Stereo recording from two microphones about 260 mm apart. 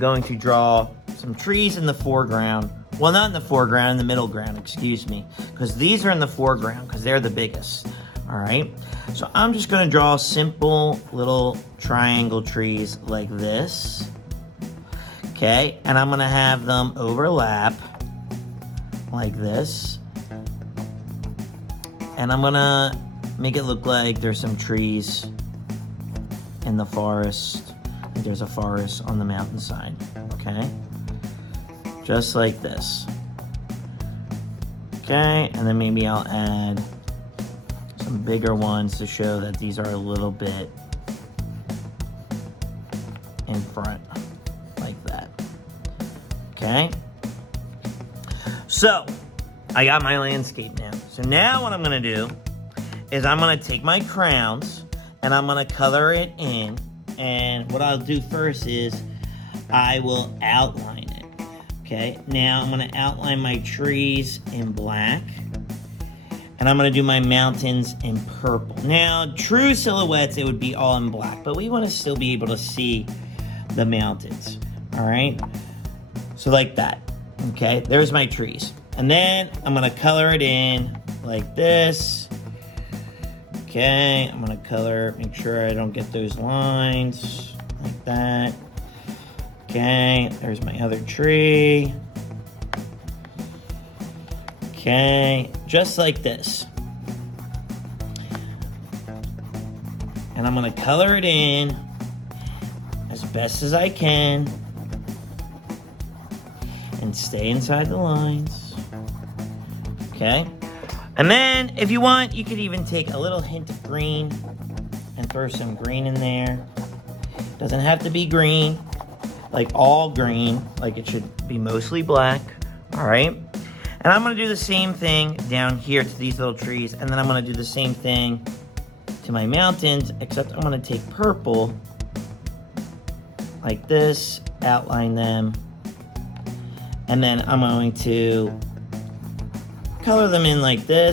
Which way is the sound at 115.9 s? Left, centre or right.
Left.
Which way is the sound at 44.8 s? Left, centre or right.
Centre.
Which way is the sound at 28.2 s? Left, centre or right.
Centre.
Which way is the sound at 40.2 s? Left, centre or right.
Centre.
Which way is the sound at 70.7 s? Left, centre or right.
Left.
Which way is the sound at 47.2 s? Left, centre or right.
Centre.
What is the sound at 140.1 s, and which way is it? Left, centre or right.
Speech, left.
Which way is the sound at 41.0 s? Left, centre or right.
Centre.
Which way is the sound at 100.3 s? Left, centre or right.
Left.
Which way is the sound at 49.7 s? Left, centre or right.
Centre.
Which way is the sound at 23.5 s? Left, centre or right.
Centre.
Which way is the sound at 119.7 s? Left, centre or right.
Left.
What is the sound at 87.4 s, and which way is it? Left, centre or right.
Music, centre.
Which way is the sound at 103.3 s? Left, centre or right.
Left.